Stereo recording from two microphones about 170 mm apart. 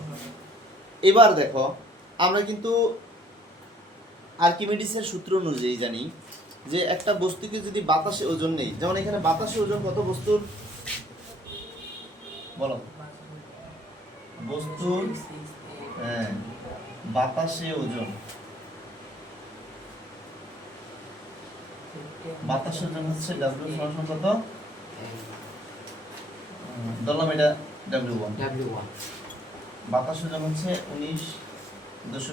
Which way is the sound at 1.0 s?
30° right (ahead or behind).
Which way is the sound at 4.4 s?
30° right (ahead or behind).